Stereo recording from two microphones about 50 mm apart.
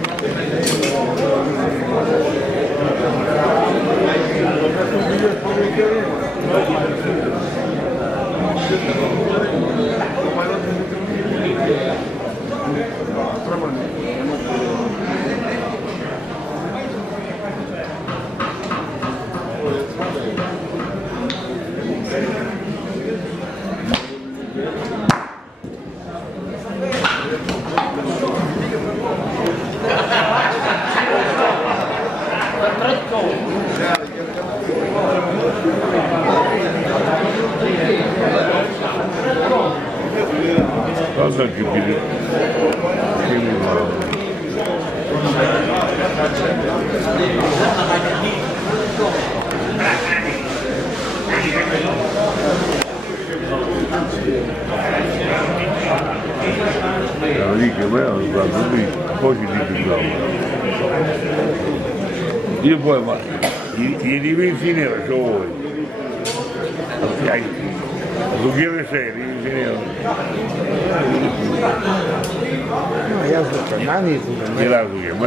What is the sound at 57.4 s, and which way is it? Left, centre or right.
Speech, centre.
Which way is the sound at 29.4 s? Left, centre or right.
Centre.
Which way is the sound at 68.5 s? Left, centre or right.
Right.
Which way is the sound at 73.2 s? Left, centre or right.
Right.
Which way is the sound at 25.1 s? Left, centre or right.
Centre.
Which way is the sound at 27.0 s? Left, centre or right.
Centre.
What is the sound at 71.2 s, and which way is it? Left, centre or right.
Speech, centre.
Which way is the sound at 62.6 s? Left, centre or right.
Right.